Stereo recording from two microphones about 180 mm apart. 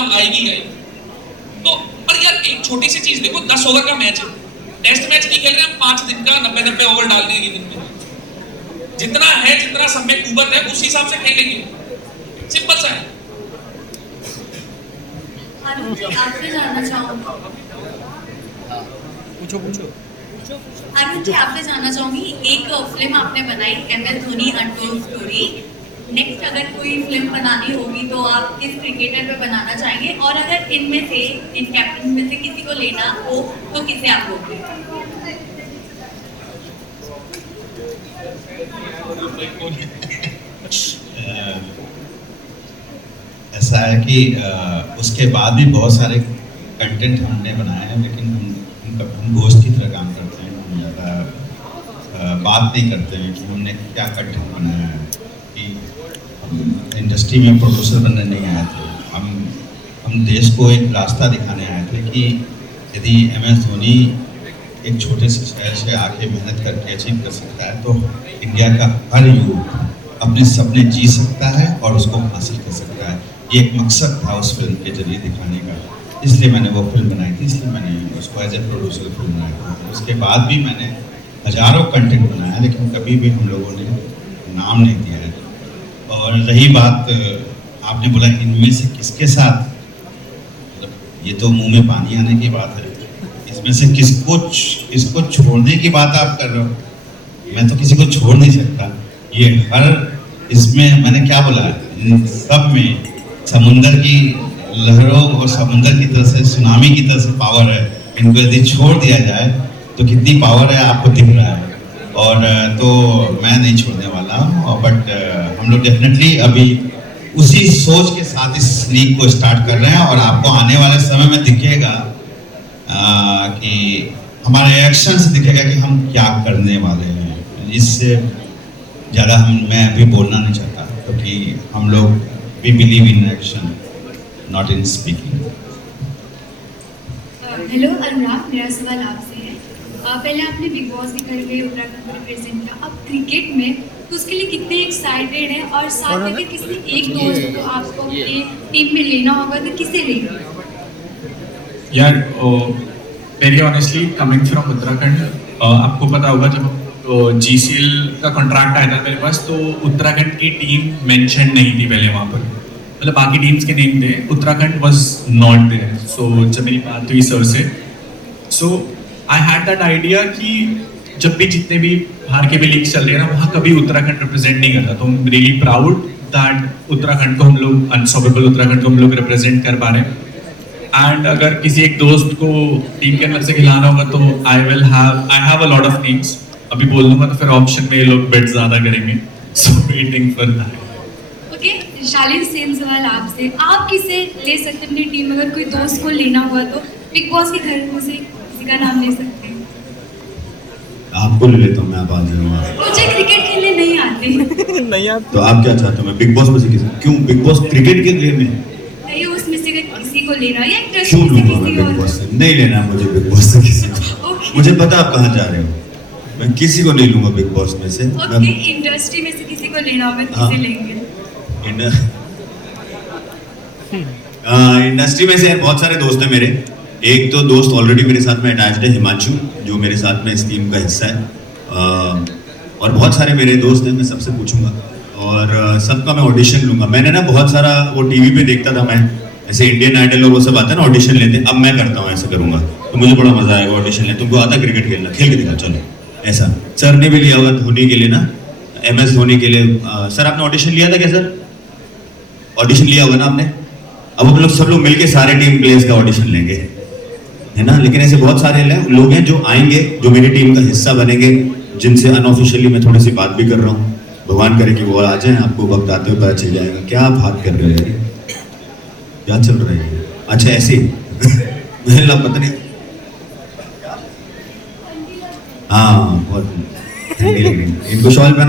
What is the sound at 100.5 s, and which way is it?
A man's voice, 35° right (ahead or behind).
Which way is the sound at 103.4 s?
35° right (ahead or behind).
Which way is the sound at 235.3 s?
50° right (ahead or behind).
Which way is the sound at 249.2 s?
50° right (ahead or behind).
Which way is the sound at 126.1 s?
35° right (ahead or behind).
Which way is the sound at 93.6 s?
35° right (ahead or behind).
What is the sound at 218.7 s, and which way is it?
A woman's voice, 10° right (ahead or behind).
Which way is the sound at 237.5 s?
25° left (ahead or behind).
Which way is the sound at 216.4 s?
50° right (ahead or behind).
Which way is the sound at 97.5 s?
35° right (ahead or behind).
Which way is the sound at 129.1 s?
35° right (ahead or behind).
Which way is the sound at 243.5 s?
45° right (ahead or behind).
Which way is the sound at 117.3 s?
35° right (ahead or behind).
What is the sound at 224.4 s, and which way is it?
A man's voice, 50° right (ahead or behind).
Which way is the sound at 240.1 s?
50° right (ahead or behind).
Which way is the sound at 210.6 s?
50° right (ahead or behind).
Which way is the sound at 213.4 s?
45° right (ahead or behind).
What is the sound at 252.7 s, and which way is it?
A man's voice, 50° right (ahead or behind).